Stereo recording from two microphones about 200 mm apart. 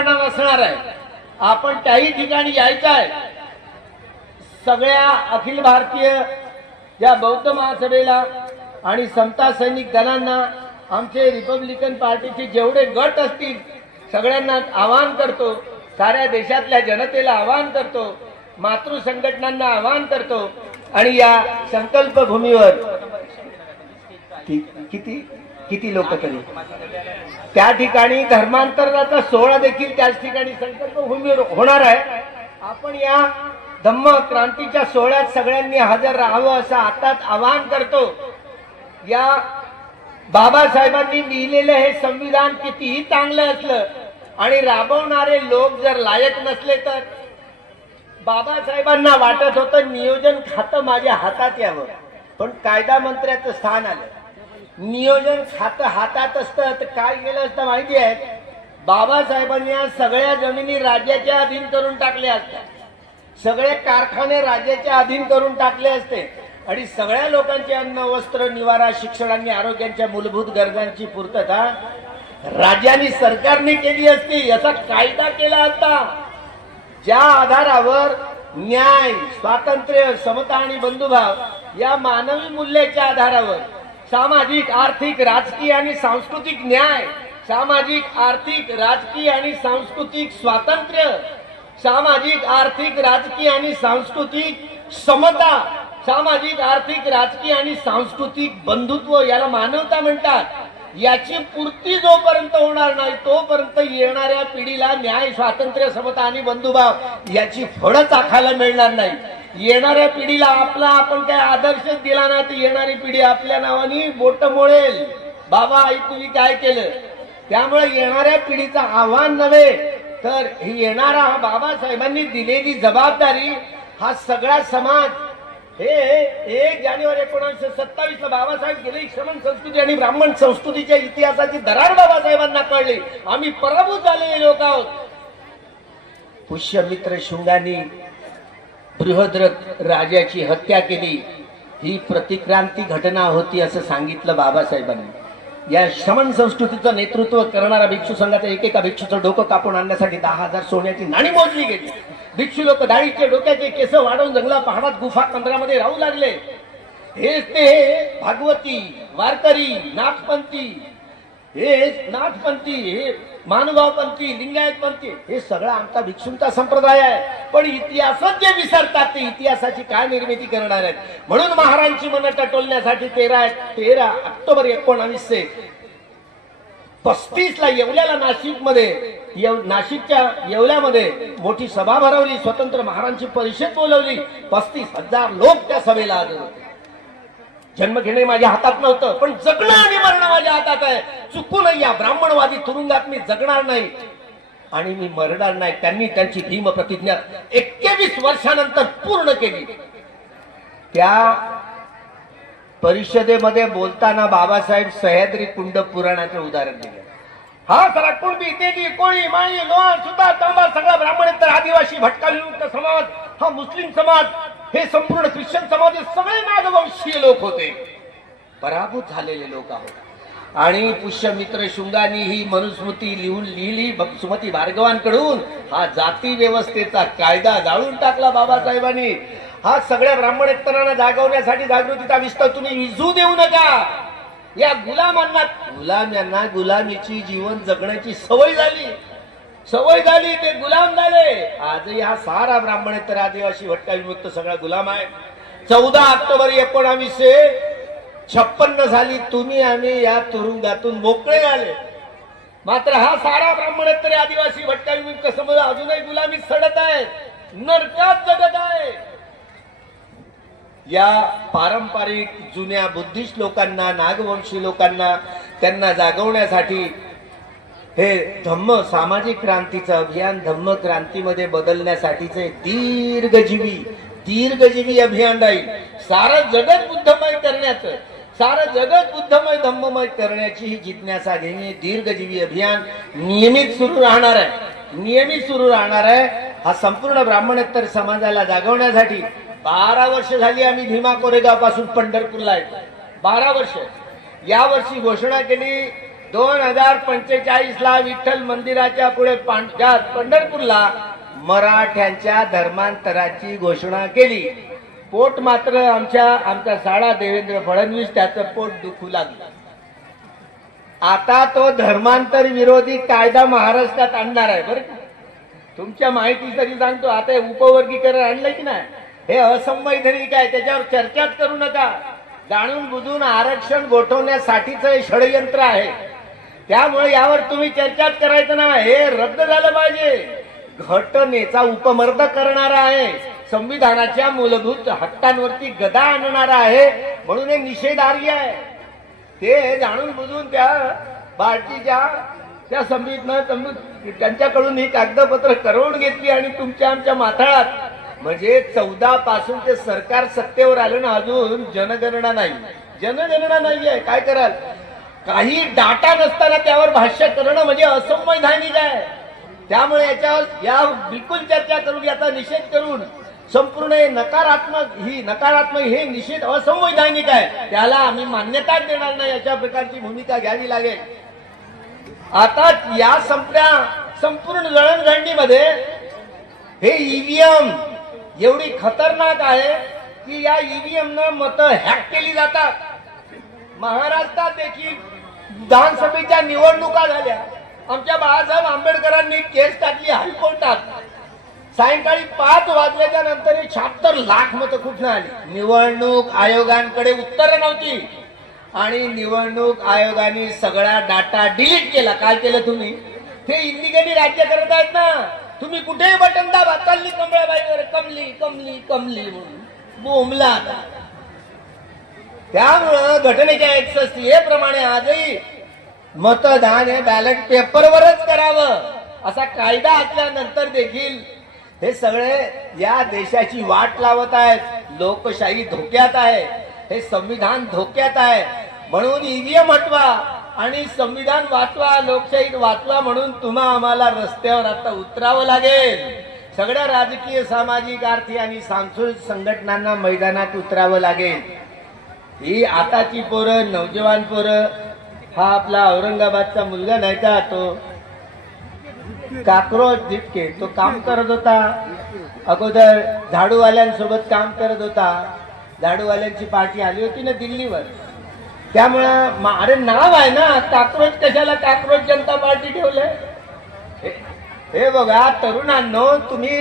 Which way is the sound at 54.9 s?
25° right (ahead or behind).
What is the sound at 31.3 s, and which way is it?
A man's voice, 30° right (ahead or behind).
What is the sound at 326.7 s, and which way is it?
Speech, 25° right (ahead or behind).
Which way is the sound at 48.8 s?
35° right (ahead or behind).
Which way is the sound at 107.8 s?
25° right (ahead or behind).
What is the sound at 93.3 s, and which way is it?
A man's voice, 25° right (ahead or behind).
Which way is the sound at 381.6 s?
25° right (ahead or behind).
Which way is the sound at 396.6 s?
25° right (ahead or behind).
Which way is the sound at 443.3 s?
25° right (ahead or behind).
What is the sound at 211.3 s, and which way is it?
A man's voice, 25° right (ahead or behind).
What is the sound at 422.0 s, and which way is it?
Speech, 25° right (ahead or behind).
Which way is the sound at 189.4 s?
30° right (ahead or behind).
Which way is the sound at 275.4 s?
Centre (ahead or behind).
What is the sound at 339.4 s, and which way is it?
Speech, 25° right (ahead or behind).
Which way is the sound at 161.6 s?
25° right (ahead or behind).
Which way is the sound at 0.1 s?
25° right (ahead or behind).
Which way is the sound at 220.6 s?
25° right (ahead or behind).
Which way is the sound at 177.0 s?
25° right (ahead or behind).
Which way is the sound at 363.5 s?
25° right (ahead or behind).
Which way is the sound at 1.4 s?
25° right (ahead or behind).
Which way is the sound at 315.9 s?
25° right (ahead or behind).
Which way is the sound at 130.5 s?
25° right (ahead or behind).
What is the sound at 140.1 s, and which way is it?
A man's voice, 25° right (ahead or behind).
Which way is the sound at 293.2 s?
25° right (ahead or behind).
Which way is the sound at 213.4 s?
25° right (ahead or behind).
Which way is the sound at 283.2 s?
25° right (ahead or behind).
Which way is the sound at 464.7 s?
25° right (ahead or behind).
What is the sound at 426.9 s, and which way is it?
Speech, 30° right (ahead or behind).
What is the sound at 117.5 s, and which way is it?
A man's voice, 25° right (ahead or behind).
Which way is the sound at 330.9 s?
25° right (ahead or behind).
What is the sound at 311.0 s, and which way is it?
A man's voice, 25° right (ahead or behind).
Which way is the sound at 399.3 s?
25° right (ahead or behind).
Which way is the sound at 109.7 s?
25° right (ahead or behind).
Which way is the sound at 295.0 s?
25° right (ahead or behind).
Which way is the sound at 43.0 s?
30° right (ahead or behind).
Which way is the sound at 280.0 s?
25° right (ahead or behind).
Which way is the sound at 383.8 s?
25° right (ahead or behind).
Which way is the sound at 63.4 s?
25° right (ahead or behind).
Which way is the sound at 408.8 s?
25° right (ahead or behind).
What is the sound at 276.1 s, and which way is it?
A man's voice, 25° right (ahead or behind).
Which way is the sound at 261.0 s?
25° right (ahead or behind).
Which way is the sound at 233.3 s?
25° right (ahead or behind).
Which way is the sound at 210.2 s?
25° right (ahead or behind).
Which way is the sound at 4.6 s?
25° right (ahead or behind).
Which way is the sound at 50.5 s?
35° right (ahead or behind).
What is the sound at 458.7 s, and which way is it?
A man's voice, 20° right (ahead or behind).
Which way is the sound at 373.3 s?
25° right (ahead or behind).